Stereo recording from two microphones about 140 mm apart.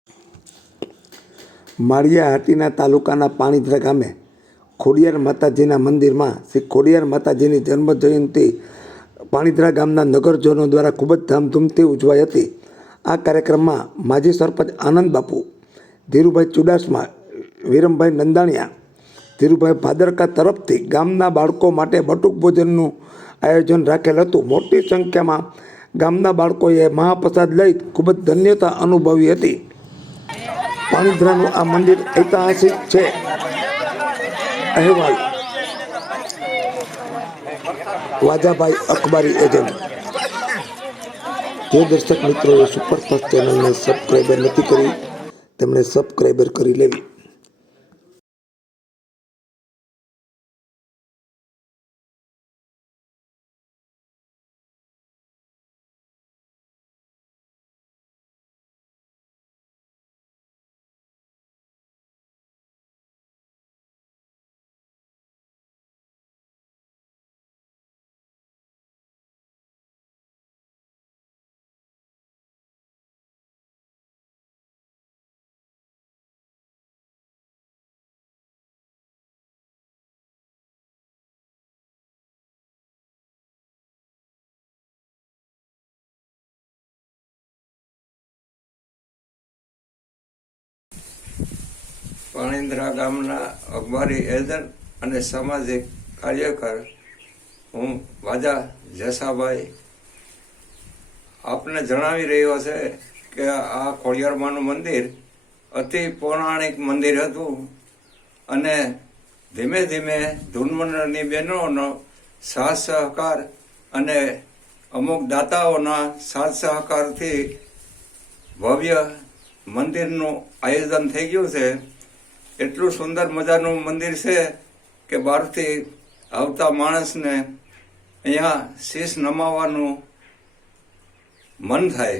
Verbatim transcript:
માળિયા હાટીના તાલુકાના પાણીધરા ગામે ખોડિયાર માતાજીના મંદિરમાં શ્રી ખોડિયાર માતાજીની જન્મ જયંતિ પાણીધરા ગામના નગરજનો દ્વારા ખૂબ જ ધામધૂમથી ઉજવાઈ હતી। આ કાર્યક્રમમાં માજી સરપંચ આનંદ બાપુ, ધીરુભાઈ ચુડાસમા, વિરમભાઈ નંદાણીયા, ધીરુભાઈ ભાદરકા તરફથી ગામના બાળકો માટે બટુક ભોજનનું આયોજન રાખેલ હતું। મોટી સંખ્યામાં ગામના બાળકોએ મહાપ્રસાદ લઈ ખૂબ જ ધન્યતા અનુભવી હતી। પાણીધરાનું આ મંદિર ઐતિહાસિક છે। અહેવાલ વાજાભાઈ અખબારી એજન્ટ। જે દર્શક મિત્રોએ સુપરફાસ્ટ ચેનલને સબસ્ક્રાઈબર નથી કરી તેમણે સબસ્ક્રાઈબર કરી લેવી। પાણીધરા ગામના અખબારી એજન્ટ અને સામાજિક કાર્યકર હું વાજા જસાભાઈ આપને જણાવી રહ્યો છે કે આ ખોડિયારમાંનું મંદિર અતિ પૌરાણિક મંદિર હતું અને ધીમે ધીમે ધૂનમંડળની બહેનોનો સાથ સહકાર અને અમુક દાતાઓના સાથ સહકારથી ભવ્ય મંદિરનું આયોજન થઈ ગયું છે। એટલું સુંદર મજાનું મંદિર છે કે બહારથી આવતા માણસને અહીંયા શીશ નમાવાનું મન થાય।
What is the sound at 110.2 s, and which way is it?
Speech, 5° left (ahead or behind).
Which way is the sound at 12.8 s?
15° left (ahead or behind).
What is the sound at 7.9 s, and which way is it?
A man's voice, 5° left (ahead or behind).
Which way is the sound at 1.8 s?
20° left (ahead or behind).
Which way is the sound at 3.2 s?
35° left (ahead or behind).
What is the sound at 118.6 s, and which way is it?
Speech, 5° left (ahead or behind).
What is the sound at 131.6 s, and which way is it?
Speech, centre (ahead or behind).